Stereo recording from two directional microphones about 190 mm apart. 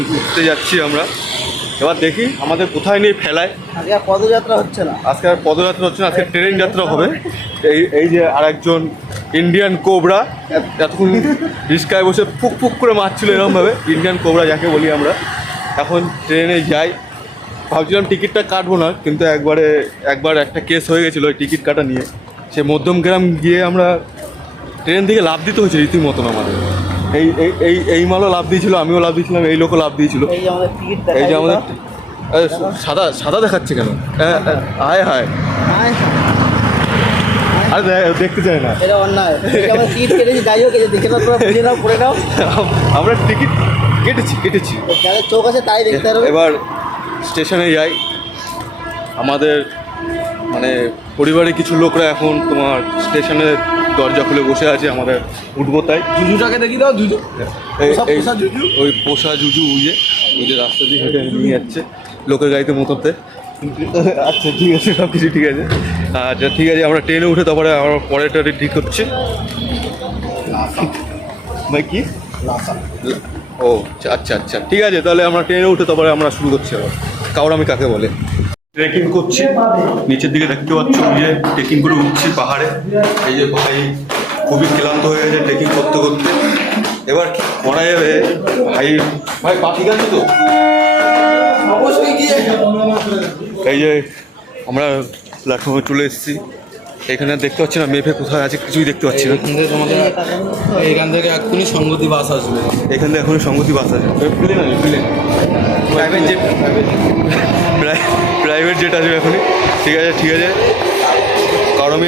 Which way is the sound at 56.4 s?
25° left (ahead or behind).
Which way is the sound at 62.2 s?
5° left (ahead or behind).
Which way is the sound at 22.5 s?
Centre (ahead or behind).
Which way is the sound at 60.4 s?
30° right (ahead or behind).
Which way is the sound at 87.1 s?
15° right (ahead or behind).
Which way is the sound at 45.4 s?
20° left (ahead or behind).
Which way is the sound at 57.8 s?
5° right (ahead or behind).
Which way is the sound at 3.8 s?
10° left (ahead or behind).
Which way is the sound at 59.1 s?
15° right (ahead or behind).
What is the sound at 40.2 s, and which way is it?
A woman's voice, 35° left (ahead or behind).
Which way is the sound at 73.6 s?
Centre (ahead or behind).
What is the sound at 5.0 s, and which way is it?
Speech, 5° right (ahead or behind).